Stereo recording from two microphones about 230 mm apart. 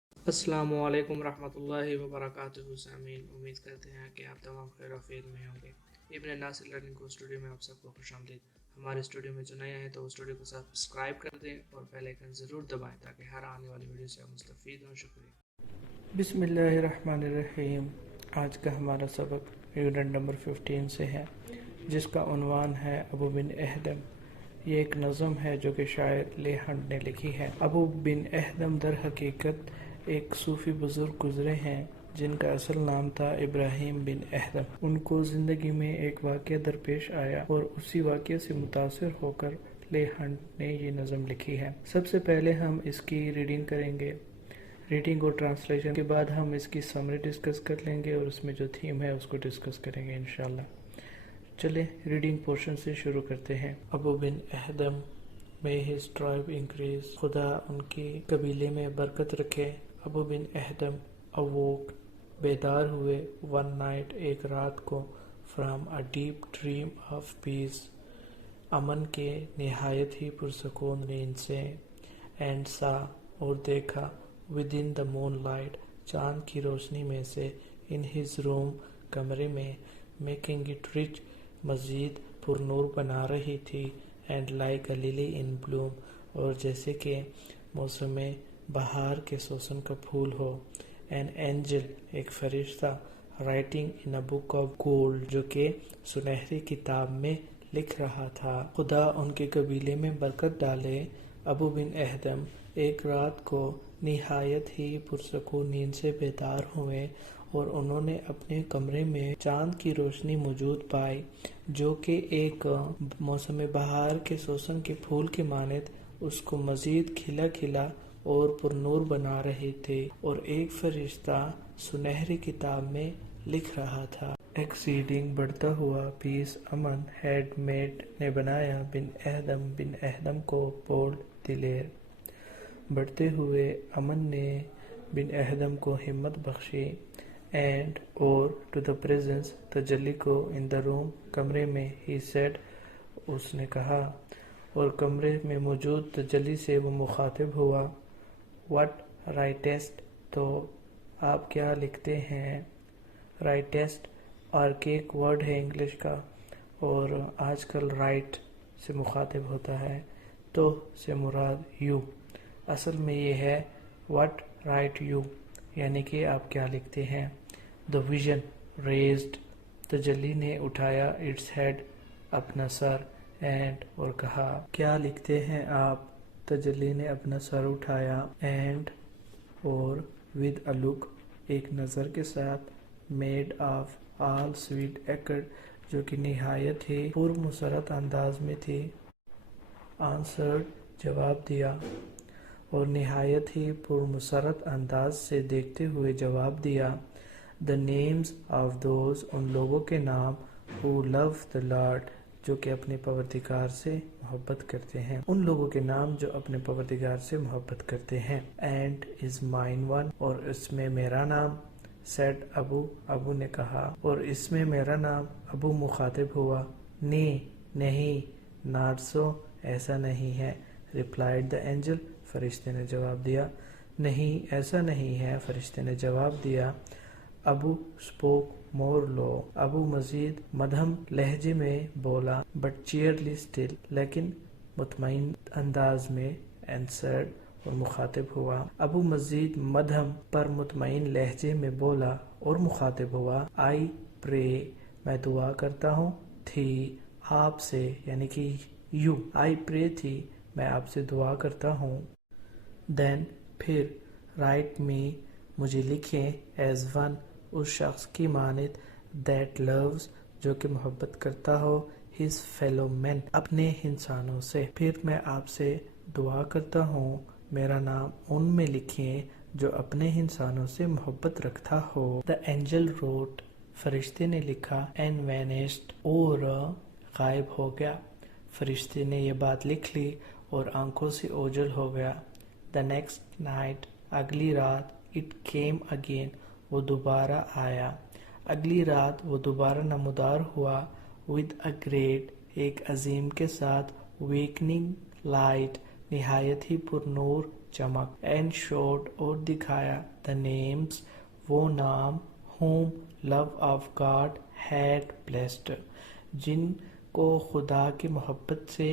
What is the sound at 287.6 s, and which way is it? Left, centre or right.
Speech, right.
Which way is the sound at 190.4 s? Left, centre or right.
Right.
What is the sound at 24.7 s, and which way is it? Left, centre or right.
Speech, right.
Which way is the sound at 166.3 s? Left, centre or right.
Right.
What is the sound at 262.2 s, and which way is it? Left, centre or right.
Speech, right.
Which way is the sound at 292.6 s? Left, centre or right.
Right.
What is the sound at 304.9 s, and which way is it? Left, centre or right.
Speech, right.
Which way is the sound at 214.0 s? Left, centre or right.
Right.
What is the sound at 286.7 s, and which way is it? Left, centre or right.
Speech, right.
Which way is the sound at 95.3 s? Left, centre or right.
Right.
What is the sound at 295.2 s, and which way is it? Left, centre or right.
Speech, right.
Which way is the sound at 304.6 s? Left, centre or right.
Right.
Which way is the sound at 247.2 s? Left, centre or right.
Right.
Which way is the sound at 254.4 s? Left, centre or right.
Right.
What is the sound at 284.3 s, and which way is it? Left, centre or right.
Speech, right.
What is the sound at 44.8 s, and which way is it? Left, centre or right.
Speech, right.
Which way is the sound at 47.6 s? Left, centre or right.
Right.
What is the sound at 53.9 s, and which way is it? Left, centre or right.
Speech, right.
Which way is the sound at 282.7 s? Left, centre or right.
Right.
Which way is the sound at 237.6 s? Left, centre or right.
Right.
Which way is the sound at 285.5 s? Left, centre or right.
Right.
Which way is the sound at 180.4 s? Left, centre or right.
Right.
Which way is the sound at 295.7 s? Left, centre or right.
Right.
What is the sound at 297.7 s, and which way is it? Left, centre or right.
Speech, right.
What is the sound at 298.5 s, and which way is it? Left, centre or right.
Speech, right.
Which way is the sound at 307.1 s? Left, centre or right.
Right.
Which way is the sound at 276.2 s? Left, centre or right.
Right.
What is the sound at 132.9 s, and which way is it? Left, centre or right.
Speech, right.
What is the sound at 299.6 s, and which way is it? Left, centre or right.
Speech, right.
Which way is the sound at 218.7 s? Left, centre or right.
Right.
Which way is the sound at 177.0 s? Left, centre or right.
Right.